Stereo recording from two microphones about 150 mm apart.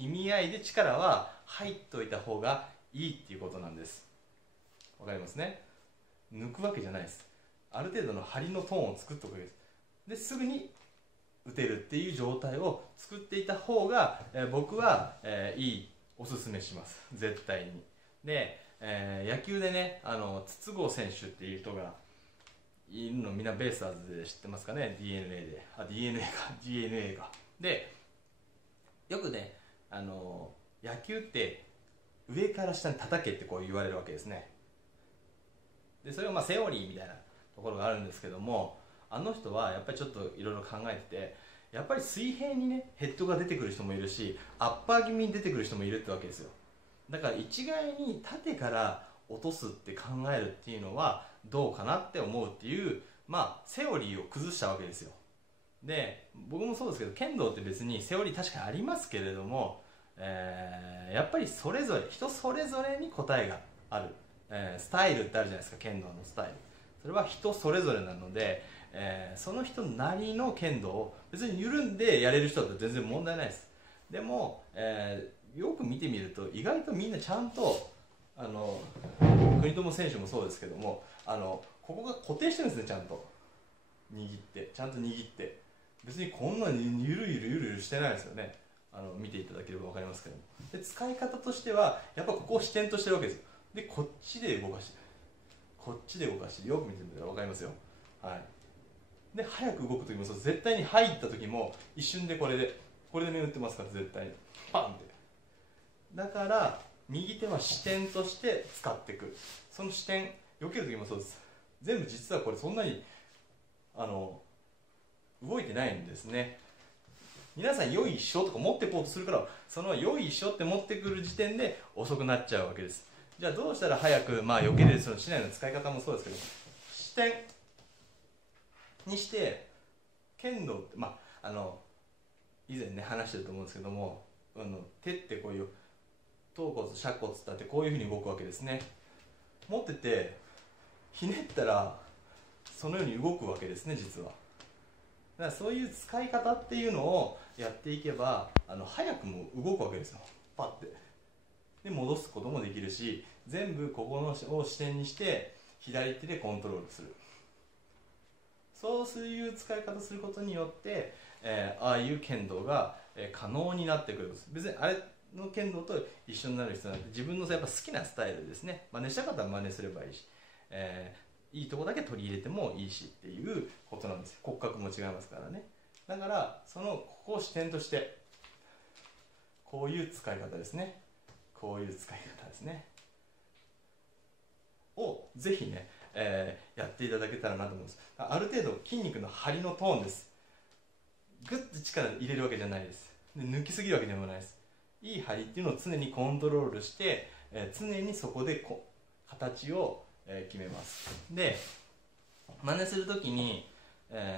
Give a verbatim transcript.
意味合いで力は入っといた方がいいっていうことなんです。わかりますね。抜くわけじゃないです。ある程度の張りのトーンを作っておくわけです。ですぐに打てるっていう状態を作っていた方が、えー、僕は、えー、いいおすすめします、絶対に。で、えー、野球でね、あの筒香選手っていう人がいるのみんなベイスターズで知ってますかね。 ディーエヌエー で、あ ディーエヌエー か ディーエヌエー かで、よくね、あの野球って上から下に叩けってこう言われるわけですね。でそれはまあセオリーみたいなところがあるんですけども、あの人はやっぱりちょっといろいろ考えてて、やっぱり水平にねヘッドが出てくる人もいるし、アッパー気味に出てくる人もいるってわけですよ。だから一概に縦から落とすって考えるっていうのはどうかなって思うっていう、まあセオリーを崩したわけですよ。で僕もそうですけど、剣道って別にセオリー確かにありますけれども、えー、やっぱりそれぞれ人それぞれに答えがある、えー、スタイルってあるじゃないですか。剣道のスタイル、それは人それぞれなので、えー、その人なりの剣道を別に緩んでやれる人だと全然問題ないです。でも、えー、よく見てみると意外とみんなちゃんと、あの国友選手もそうですけども、あのここが固定してるんですね。ちゃんと握ってちゃんと握って、別にこんなにゆるゆるゆるゆるしてないですよね。あの見ていただければ分かりますけども、で使い方としてはやっぱここを支点としてるわけですよ。でこっちで動かしてる、こっちで動かしてる、よく見てみたら分かりますよ。はい。で早く動く時もそう、絶対に入った時も一瞬でこれでこれで目打ってますから、絶対にパンって。だから右手は支点として使っていく。その支点避ける時もそうです。全部実はこれそんなにあの動いてないんですね。皆さんよいしょとか持っていこうとするから、そのよいしょって持ってくる時点で遅くなっちゃうわけです。じゃあどうしたら早く、まあ避けれるその竹刀の使い方もそうですけど、支点にして剣道って、まああの以前ね話してると思うんですけども、あの手ってこういう頭骨尺骨ってあってこういうふうに動くわけですね。持っててひねったらそのように動くわけですね、実は。だからそういう使い方っていうのをやっていけば、あの早くも動くわけですよ。パッてで戻すこともできるし、全部ここのを支点にして左手でコントロールする。そういう使い方することによって、えー、ああいう剣道が、えー、可能になってくるんです。別にあれの剣道と一緒になる必要なんて、自分のやっぱ好きなスタイルですね。真似した方は真似すればいいし、えー、いいとこだけ取り入れてもいいしっていうことなんですよ。骨格も違いますからね。だからそのここを支点としてこういう使い方ですね。こういう使い方ですねをぜひね、えー、やっていただけたらなと思うんです。ある程度筋肉の張りのトーンです。グッと力入れるわけじゃないです。で抜きすぎるわけでもないです。いい張りっていうのを常にコントロールして、えー、常にそこでこ形を、えー、決めます。で真似するときに、えー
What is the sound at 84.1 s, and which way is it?
Speech, 20° right (ahead or behind).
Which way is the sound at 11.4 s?
15° right (ahead or behind).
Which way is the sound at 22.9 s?
10° right (ahead or behind).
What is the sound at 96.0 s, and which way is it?
Speech, 15° right (ahead or behind).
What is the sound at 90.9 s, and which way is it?
Speech, 20° right (ahead or behind).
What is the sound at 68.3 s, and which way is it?
Speech, 10° right (ahead or behind).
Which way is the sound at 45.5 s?
10° right (ahead or behind).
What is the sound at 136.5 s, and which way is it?
Speech, 15° right (ahead or behind).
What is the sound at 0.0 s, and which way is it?
Speech, 10° right (ahead or behind).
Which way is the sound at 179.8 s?
20° right (ahead or behind).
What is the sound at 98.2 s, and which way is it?
Speech, 15° right (ahead or behind).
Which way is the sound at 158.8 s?
15° right (ahead or behind).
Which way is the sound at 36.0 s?
15° right (ahead or behind).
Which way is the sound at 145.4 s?
15° right (ahead or behind).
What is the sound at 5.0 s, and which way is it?
Speech, 15° right (ahead or behind).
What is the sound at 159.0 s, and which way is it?
Speech, 20° right (ahead or behind).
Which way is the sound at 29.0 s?
15° right (ahead or behind).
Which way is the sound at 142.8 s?
15° right (ahead or behind).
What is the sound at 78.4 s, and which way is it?
Speech, 5° right (ahead or behind).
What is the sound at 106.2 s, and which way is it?
Speech, 15° right (ahead or behind).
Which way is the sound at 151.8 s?
15° right (ahead or behind).